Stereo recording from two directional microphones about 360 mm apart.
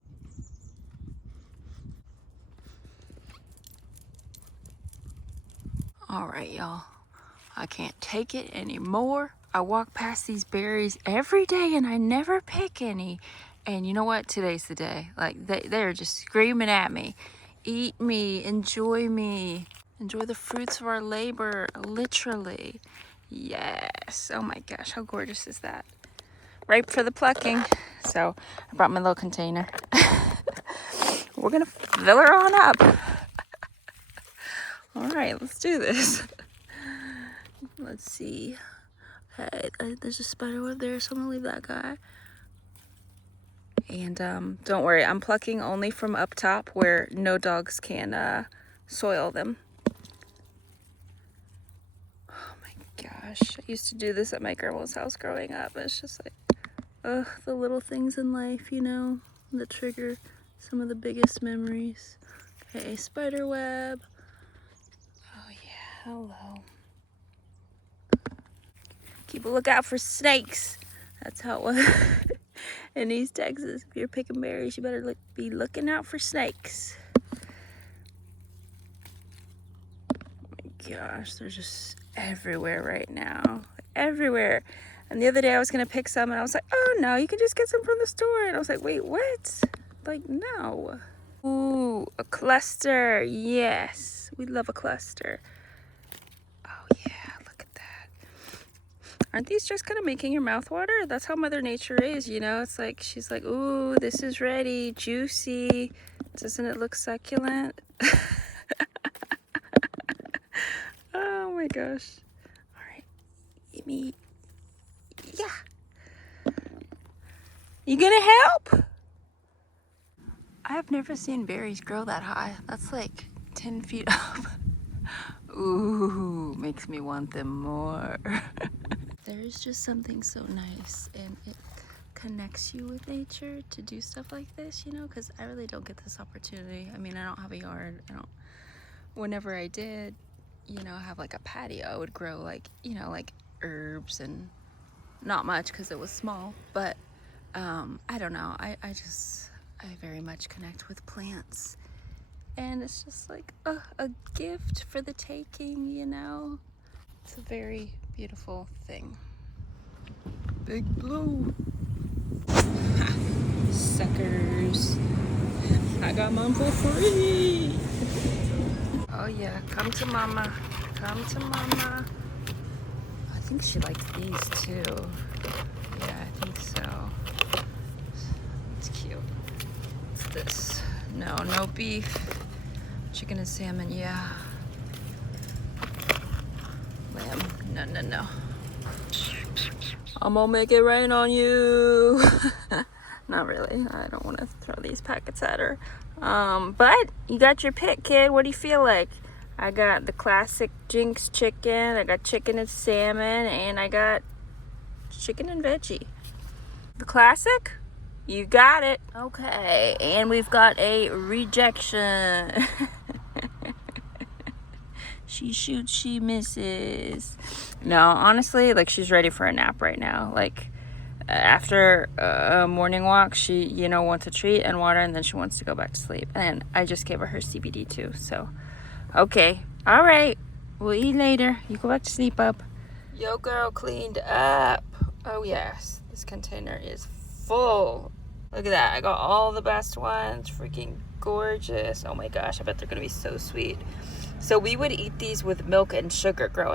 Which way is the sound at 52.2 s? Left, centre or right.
Centre.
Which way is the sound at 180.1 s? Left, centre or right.
Centre.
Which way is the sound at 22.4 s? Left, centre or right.
Centre.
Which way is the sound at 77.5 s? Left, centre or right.
Centre.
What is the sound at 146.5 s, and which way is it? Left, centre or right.
Speech, right.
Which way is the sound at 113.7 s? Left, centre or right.
Centre.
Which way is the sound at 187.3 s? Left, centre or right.
Centre.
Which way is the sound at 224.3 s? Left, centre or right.
Centre.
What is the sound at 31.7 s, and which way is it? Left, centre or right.
Speech, centre.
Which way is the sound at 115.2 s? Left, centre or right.
Centre.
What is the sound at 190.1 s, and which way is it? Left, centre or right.
Speech, centre.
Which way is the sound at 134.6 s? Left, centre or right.
Centre.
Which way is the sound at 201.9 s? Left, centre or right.
Centre.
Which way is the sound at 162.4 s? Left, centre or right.
Centre.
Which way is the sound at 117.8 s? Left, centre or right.
Centre.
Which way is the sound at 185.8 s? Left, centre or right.
Centre.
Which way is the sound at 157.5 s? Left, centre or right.
Centre.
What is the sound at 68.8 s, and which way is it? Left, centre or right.
Speech, centre.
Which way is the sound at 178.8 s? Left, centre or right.
Centre.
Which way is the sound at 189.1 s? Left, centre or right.
Centre.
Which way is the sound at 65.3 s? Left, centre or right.
Centre.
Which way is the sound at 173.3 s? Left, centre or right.
Centre.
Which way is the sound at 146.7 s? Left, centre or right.
Centre.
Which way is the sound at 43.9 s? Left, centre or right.
Centre.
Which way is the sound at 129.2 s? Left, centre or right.
Centre.